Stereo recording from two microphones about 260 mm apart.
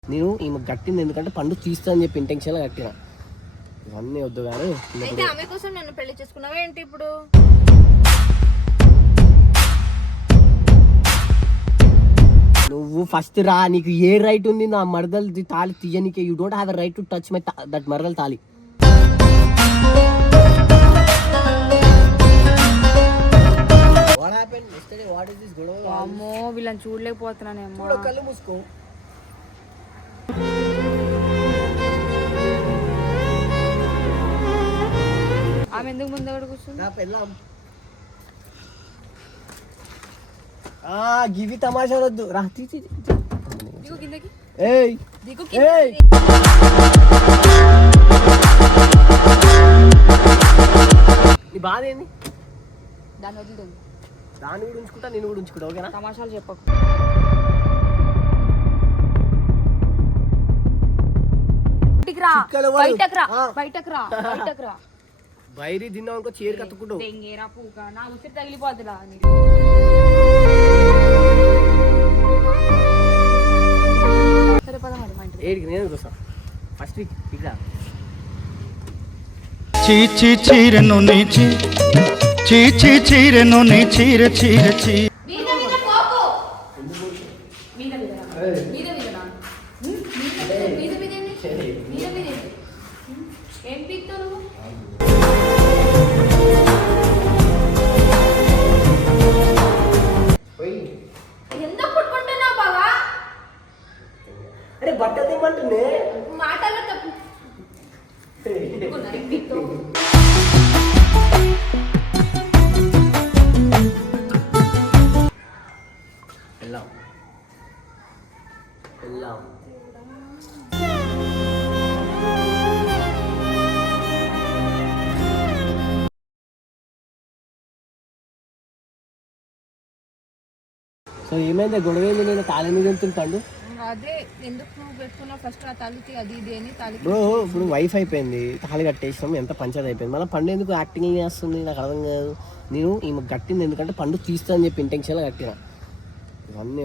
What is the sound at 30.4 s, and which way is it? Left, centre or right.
Music, centre.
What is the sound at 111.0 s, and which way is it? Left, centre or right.
Music, centre.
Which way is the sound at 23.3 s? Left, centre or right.
Centre.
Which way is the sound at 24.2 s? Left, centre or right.
Right.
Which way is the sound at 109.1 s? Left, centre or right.
Centre.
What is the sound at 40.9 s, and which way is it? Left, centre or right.
Speech, centre.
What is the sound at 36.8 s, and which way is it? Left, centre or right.
Speech, right.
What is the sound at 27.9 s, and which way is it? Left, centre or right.
Speech, right.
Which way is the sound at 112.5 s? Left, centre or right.
Centre.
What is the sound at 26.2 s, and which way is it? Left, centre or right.
Speech, centre.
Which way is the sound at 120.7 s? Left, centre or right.
Centre.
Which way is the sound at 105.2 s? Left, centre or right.
Centre.